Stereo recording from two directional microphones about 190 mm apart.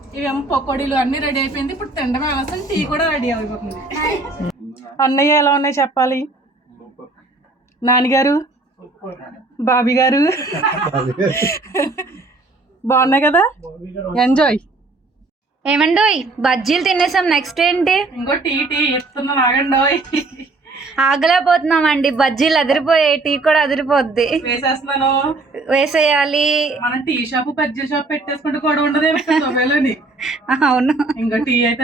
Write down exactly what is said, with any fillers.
ఇవేమో పకోడీలు అన్ని రెడీ అయిపోయింది. ఇప్పుడు తినడమే ఆలస్యం, టీ కూడా రెడీ అయిపోతుంది. అన్నయ్య ఎలా ఉన్నాయి చెప్పాలి. నాన్నగారు, బాబీ గారు బాగున్నాయి కదా, ఎంజాయ్. ఏమండోయ్ బజ్జీలు తినేసాం, నెక్స్ట్ ఏంటి? ఇంకో టీ టీ ఇస్తున్నా ఆగండోయ్. ఆగలేకపోతున్నామండి, బజ్జీలు అదిరిపోయాయి, టీ కూడా అదిరిపోద్ది. వేసేస్తున్నాను, వేసేయాలి. మన టీ షాప్ బజ్జీ షాప్ పెట్టేసుకుంటే కూడా ఉండదు. అవును, ఇంకా టీ అయితే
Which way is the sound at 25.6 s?
Centre (ahead or behind).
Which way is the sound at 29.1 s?
Centre (ahead or behind).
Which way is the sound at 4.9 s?
15° left (ahead or behind).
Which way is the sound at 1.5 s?
25° left (ahead or behind).